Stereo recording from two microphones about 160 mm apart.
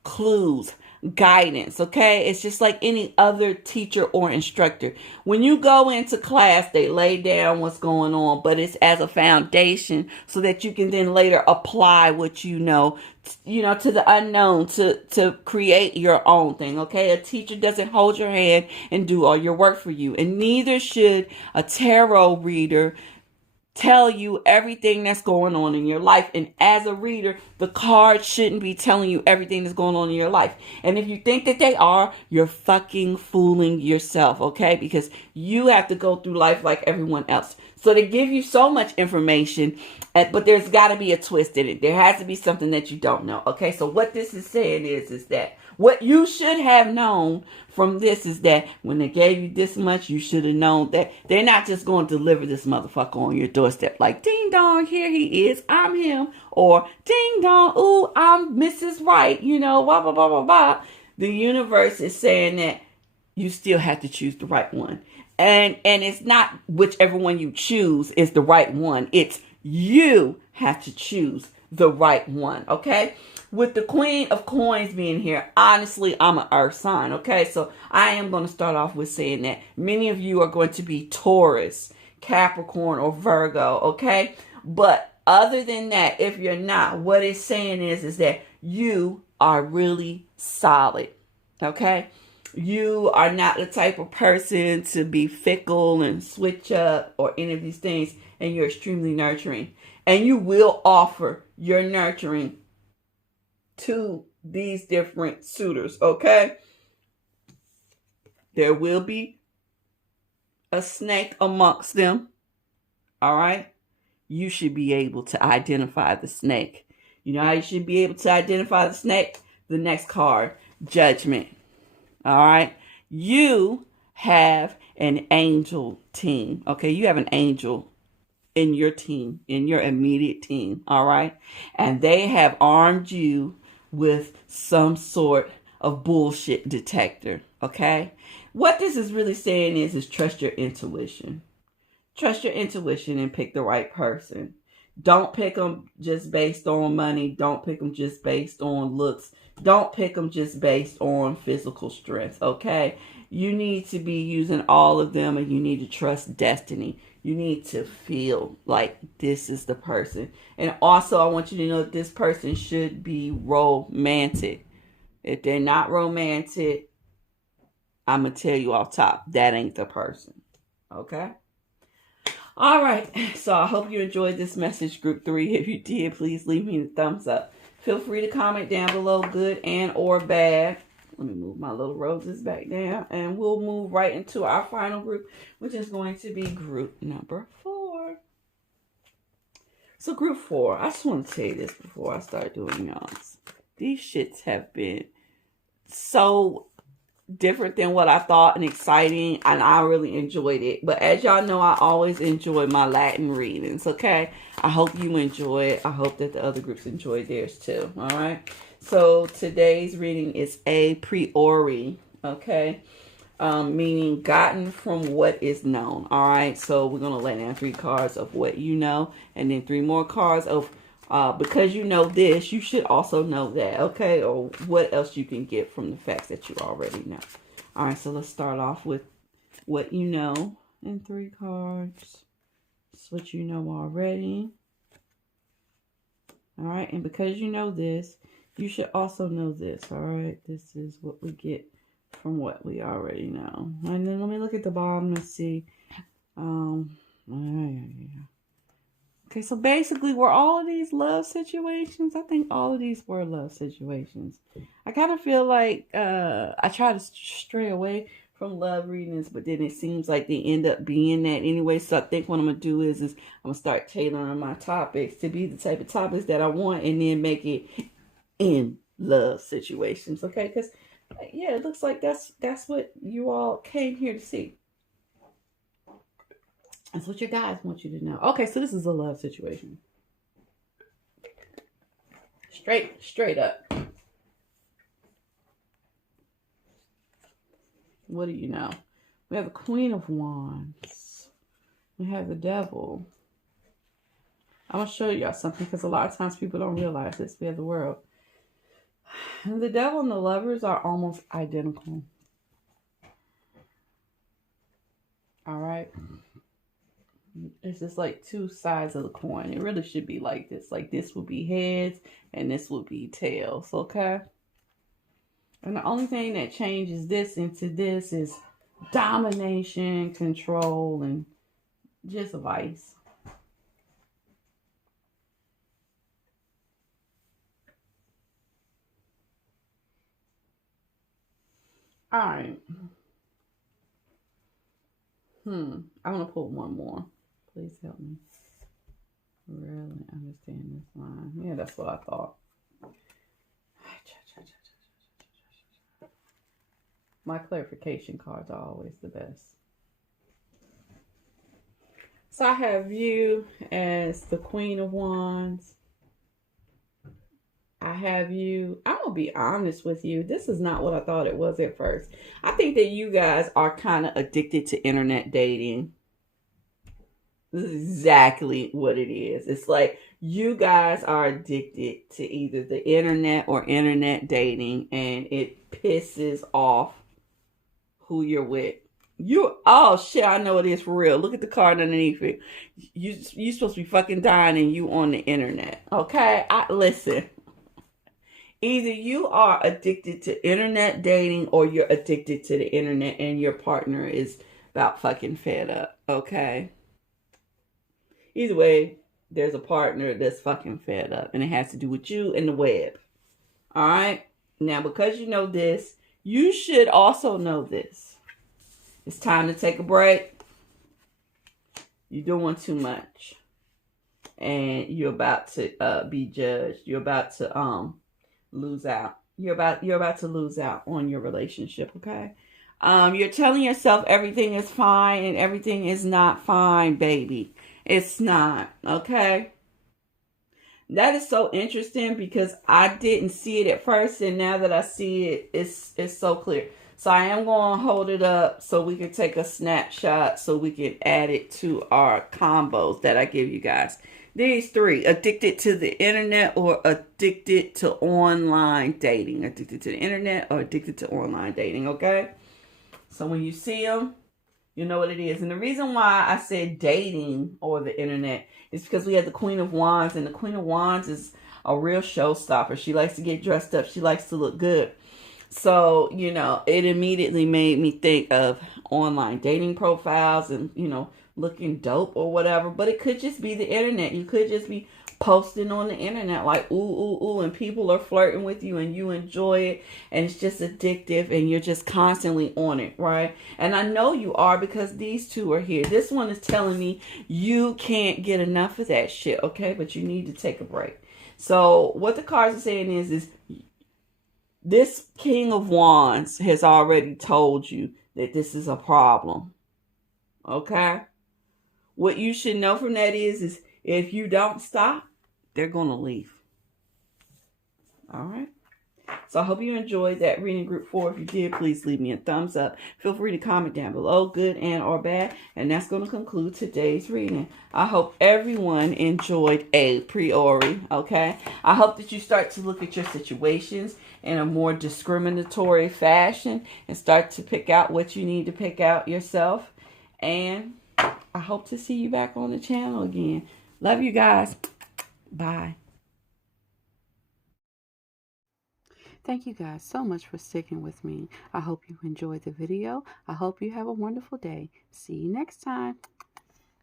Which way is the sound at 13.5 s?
30° right (ahead or behind).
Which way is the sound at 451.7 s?
45° right (ahead or behind).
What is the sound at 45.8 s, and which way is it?
Speech, 25° right (ahead or behind).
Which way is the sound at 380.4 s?
40° right (ahead or behind).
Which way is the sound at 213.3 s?
40° right (ahead or behind).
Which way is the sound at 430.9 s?
45° right (ahead or behind).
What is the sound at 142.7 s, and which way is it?
Speech, 35° right (ahead or behind).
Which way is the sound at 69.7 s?
50° right (ahead or behind).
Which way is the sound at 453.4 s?
25° right (ahead or behind).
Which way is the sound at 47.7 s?
35° right (ahead or behind).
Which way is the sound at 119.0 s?
45° right (ahead or behind).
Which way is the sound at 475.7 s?
25° right (ahead or behind).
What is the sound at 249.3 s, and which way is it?
Speech, 45° right (ahead or behind).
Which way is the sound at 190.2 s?
40° right (ahead or behind).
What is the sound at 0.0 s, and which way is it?
Speech, 40° right (ahead or behind).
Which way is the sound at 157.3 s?
30° right (ahead or behind).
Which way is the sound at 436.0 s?
30° right (ahead or behind).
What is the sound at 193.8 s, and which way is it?
Speech, 50° right (ahead or behind).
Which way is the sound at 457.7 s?
30° right (ahead or behind).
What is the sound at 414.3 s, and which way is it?
Speech, 35° right (ahead or behind).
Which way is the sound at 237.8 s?
40° right (ahead or behind).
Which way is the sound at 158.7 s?
45° right (ahead or behind).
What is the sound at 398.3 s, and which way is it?
Speech, 40° right (ahead or behind).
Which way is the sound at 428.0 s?
50° right (ahead or behind).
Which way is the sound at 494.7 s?
35° right (ahead or behind).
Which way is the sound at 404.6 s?
40° right (ahead or behind).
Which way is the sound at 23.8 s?
45° right (ahead or behind).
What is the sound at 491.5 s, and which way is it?
Speech, 30° right (ahead or behind).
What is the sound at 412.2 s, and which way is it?
Speech, 35° right (ahead or behind).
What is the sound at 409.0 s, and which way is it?
Speech, 30° right (ahead or behind).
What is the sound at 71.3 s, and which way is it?
Speech, 30° right (ahead or behind).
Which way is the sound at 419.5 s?
30° right (ahead or behind).